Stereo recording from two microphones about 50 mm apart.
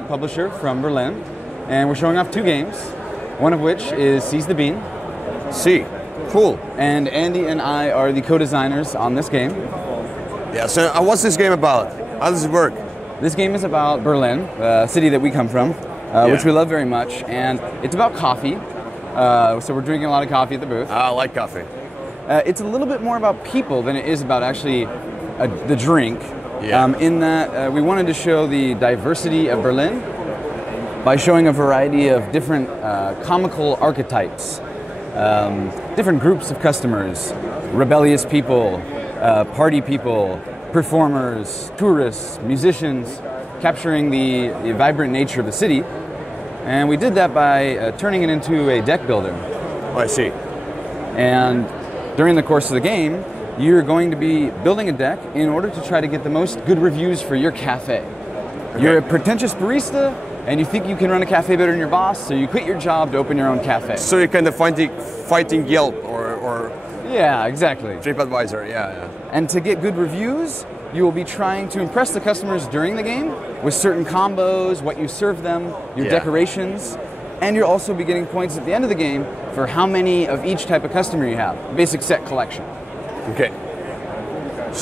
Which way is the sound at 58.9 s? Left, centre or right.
Centre.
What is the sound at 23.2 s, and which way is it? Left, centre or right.
A man's voice, centre.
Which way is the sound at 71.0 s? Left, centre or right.
Right.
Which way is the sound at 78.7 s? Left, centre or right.
Centre.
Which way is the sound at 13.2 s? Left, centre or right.
Centre.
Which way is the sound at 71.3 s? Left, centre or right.
Right.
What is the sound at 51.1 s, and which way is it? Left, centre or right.
A man's voice, centre.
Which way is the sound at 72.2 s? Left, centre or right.
Centre.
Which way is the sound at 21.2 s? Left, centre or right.
Centre.